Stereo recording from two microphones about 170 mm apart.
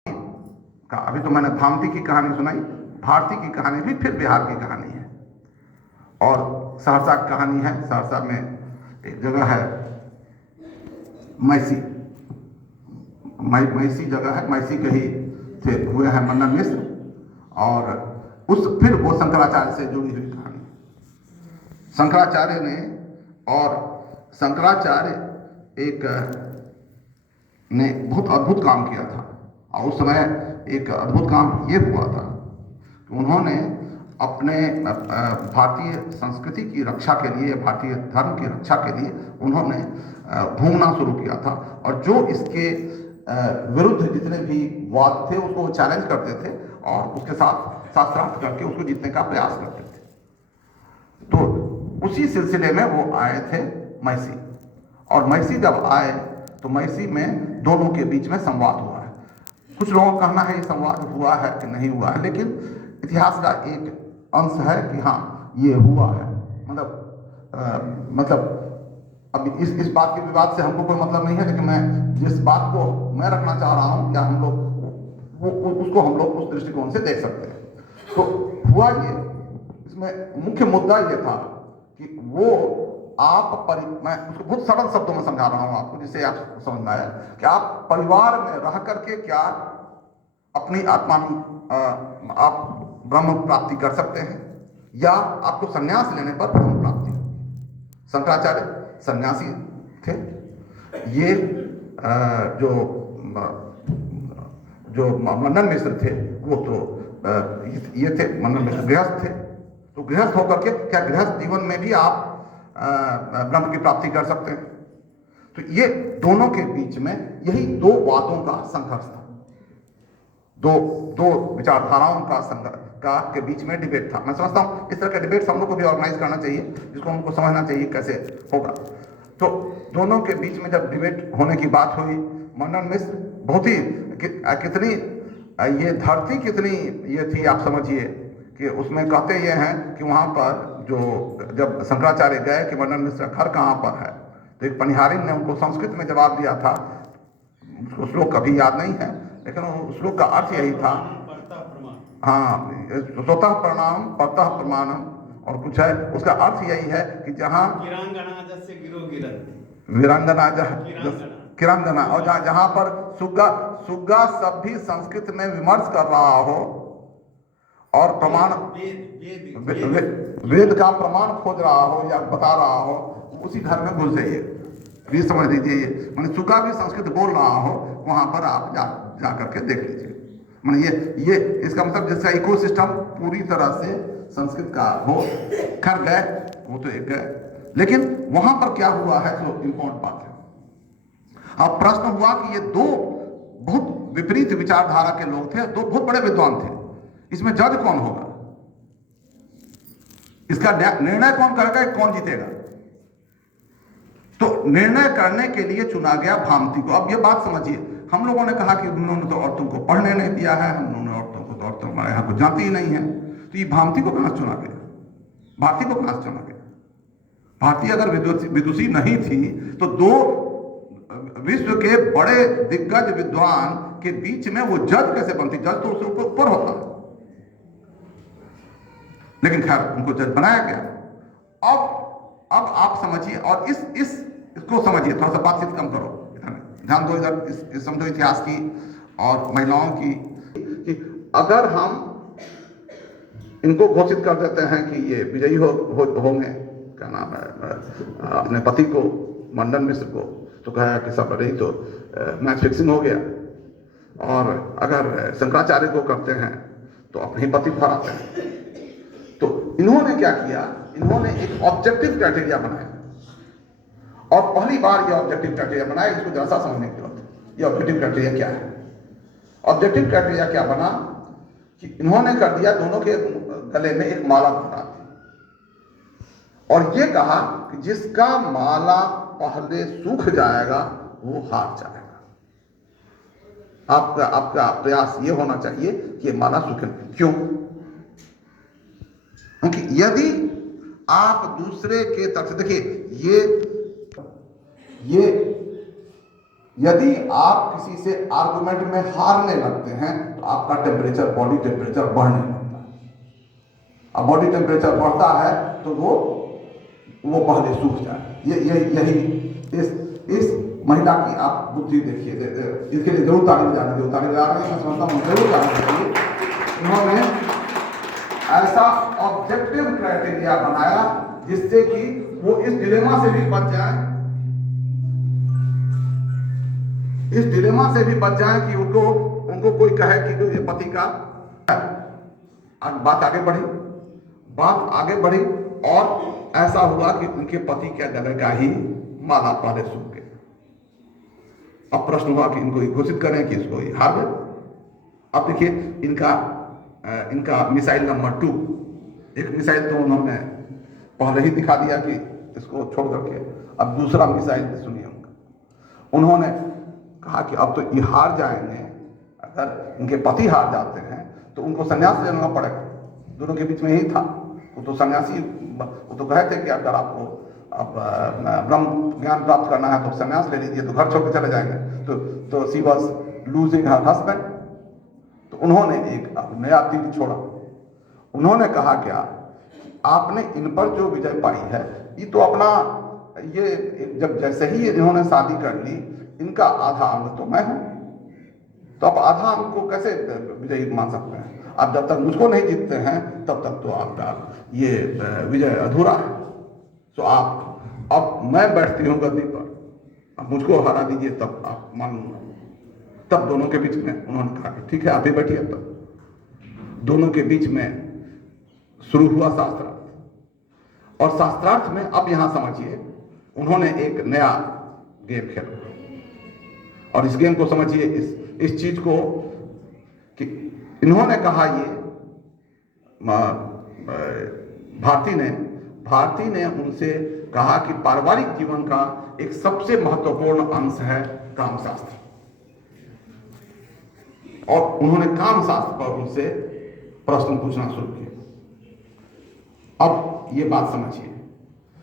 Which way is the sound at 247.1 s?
30° left (ahead or behind).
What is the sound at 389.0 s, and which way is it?
A man's voice, 25° left (ahead or behind).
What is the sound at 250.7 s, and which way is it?
A man's voice, 30° left (ahead or behind).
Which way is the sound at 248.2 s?
30° left (ahead or behind).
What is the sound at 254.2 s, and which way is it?
A man's voice, 30° left (ahead or behind).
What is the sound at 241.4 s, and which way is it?
A man's voice, 30° left (ahead or behind).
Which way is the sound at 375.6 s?
25° left (ahead or behind).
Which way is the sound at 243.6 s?
30° left (ahead or behind).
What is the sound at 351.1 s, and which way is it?
A man's voice, 35° left (ahead or behind).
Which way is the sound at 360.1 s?
25° left (ahead or behind).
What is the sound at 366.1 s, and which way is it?
A man's voice, 25° left (ahead or behind).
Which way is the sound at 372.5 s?
25° left (ahead or behind).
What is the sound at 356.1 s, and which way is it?
A man's voice, 25° left (ahead or behind).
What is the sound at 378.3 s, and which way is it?
A man's voice, 30° left (ahead or behind).